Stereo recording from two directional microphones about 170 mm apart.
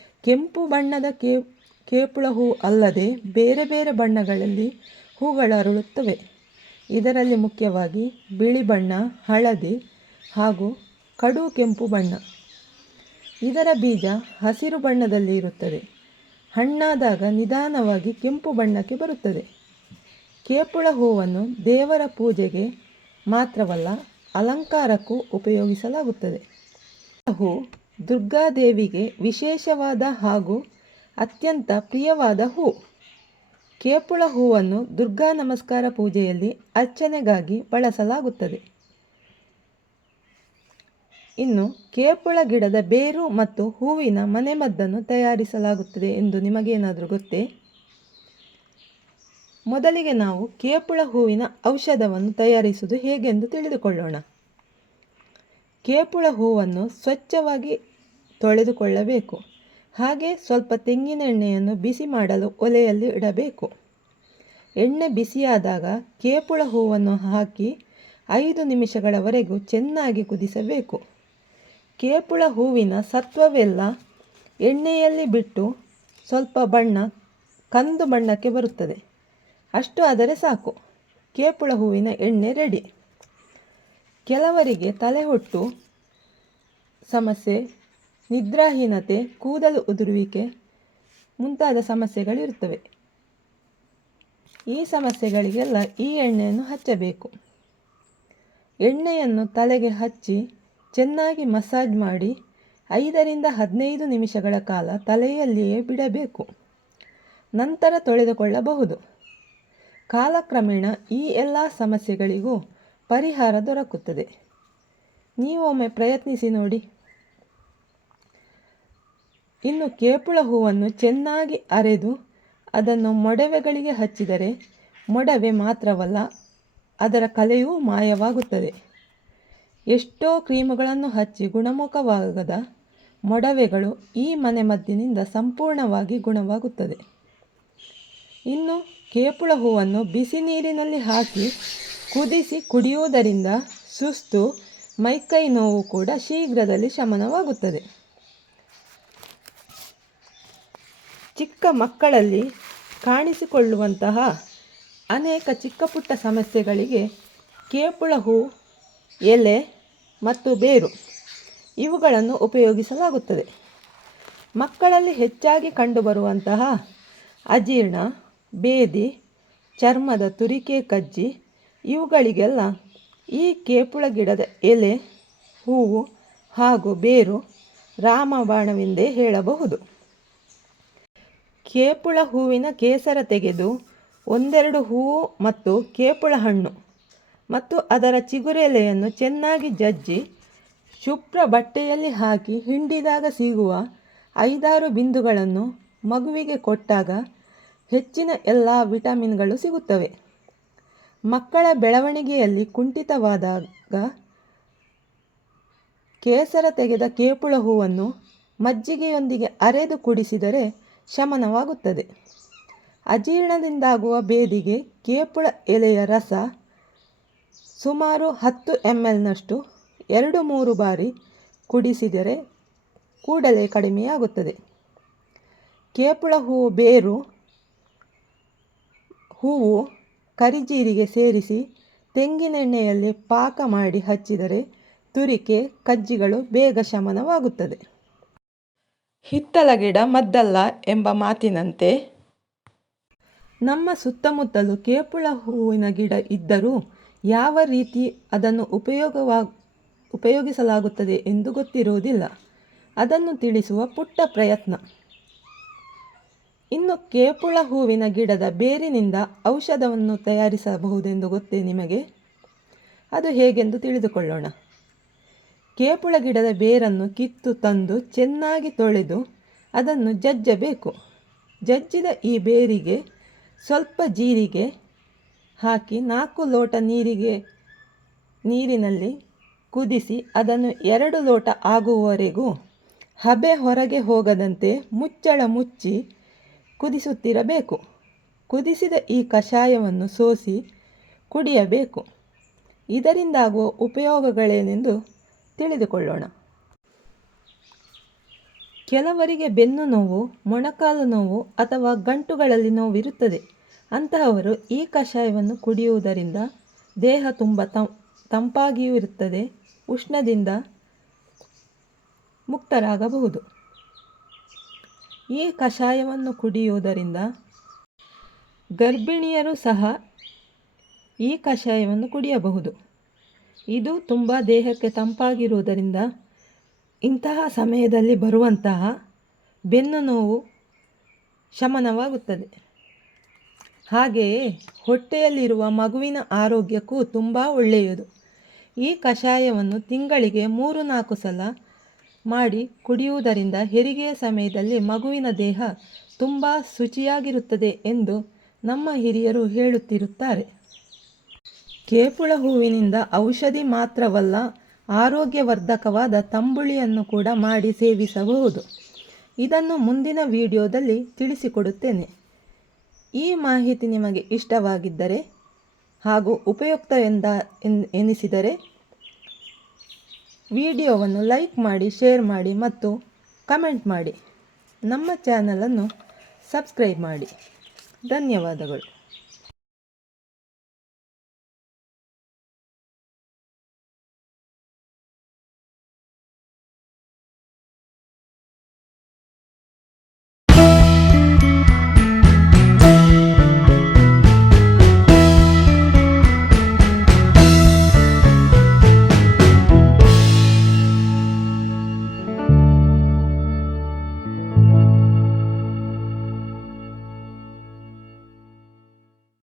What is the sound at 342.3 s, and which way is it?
Speech, 25° right (ahead or behind).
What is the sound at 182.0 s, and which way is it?
Speech, 30° right (ahead or behind).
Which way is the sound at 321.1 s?
30° right (ahead or behind).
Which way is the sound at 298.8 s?
25° right (ahead or behind).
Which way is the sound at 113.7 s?
25° right (ahead or behind).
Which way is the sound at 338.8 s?
25° right (ahead or behind).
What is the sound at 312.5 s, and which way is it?
Speech, 30° right (ahead or behind).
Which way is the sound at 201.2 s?
25° right (ahead or behind).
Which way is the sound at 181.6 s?
30° right (ahead or behind).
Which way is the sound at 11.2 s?
25° right (ahead or behind).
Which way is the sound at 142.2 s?
25° right (ahead or behind).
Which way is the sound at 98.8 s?
25° right (ahead or behind).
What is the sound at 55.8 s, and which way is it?
Speech, 25° right (ahead or behind).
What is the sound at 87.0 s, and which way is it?
Speech, 25° right (ahead or behind).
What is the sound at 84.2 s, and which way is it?
Speech, 25° right (ahead or behind).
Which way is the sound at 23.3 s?
25° right (ahead or behind).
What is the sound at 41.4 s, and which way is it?
Speech, 25° right (ahead or behind).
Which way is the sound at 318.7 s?
30° right (ahead or behind).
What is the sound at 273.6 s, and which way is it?
Speech, 25° right (ahead or behind).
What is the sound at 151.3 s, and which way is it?
Speech, 30° right (ahead or behind).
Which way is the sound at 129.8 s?
25° right (ahead or behind).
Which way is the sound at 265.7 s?
25° right (ahead or behind).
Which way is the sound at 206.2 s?
25° right (ahead or behind).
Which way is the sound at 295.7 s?
30° right (ahead or behind).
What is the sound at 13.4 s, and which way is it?
Speech, 25° right (ahead or behind).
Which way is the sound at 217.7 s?
25° right (ahead or behind).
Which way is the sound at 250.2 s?
25° right (ahead or behind).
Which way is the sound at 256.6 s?
25° right (ahead or behind).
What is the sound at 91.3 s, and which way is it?
Speech, 20° right (ahead or behind).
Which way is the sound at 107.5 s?
25° right (ahead or behind).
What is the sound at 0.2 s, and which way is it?
Speech, 25° right (ahead or behind).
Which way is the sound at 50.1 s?
25° right (ahead or behind).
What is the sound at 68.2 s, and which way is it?
Speech, 25° right (ahead or behind).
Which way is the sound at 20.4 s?
25° right (ahead or behind).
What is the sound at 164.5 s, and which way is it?
Speech, 30° right (ahead or behind).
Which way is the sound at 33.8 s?
25° right (ahead or behind).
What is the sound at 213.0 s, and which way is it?
Speech, 25° right (ahead or behind).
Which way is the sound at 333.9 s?
30° right (ahead or behind).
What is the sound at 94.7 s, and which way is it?
Speech, 25° right (ahead or behind).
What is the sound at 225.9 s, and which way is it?
Speech, 25° right (ahead or behind).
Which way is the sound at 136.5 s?
25° right (ahead or behind).